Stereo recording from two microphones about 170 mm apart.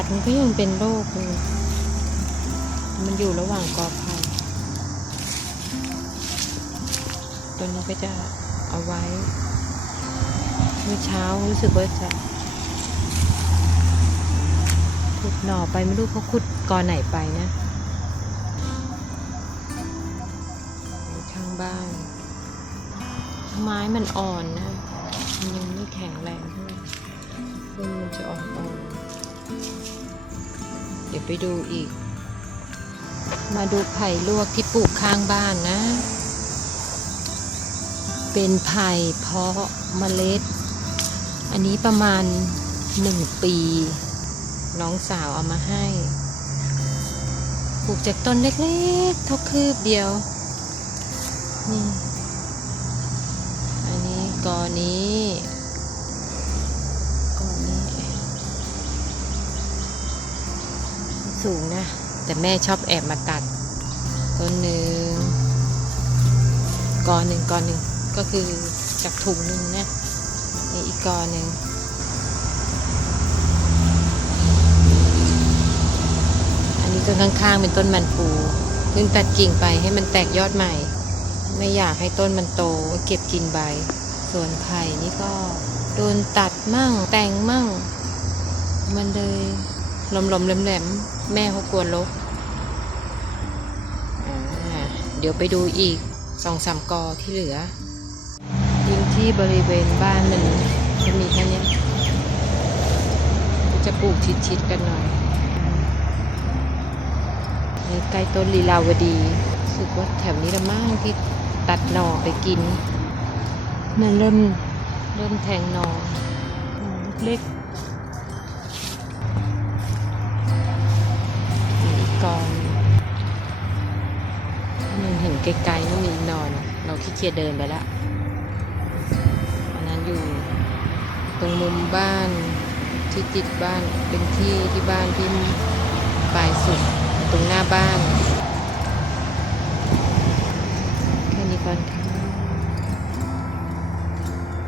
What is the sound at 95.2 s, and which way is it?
Speech, 15° right (ahead or behind).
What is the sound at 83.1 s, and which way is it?
Speech, 15° right (ahead or behind).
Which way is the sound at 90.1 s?
15° right (ahead or behind).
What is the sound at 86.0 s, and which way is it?
Speech, 15° right (ahead or behind).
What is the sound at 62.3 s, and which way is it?
Speech, centre (ahead or behind).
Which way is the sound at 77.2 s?
20° right (ahead or behind).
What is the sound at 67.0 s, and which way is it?
Music, 20° right (ahead or behind).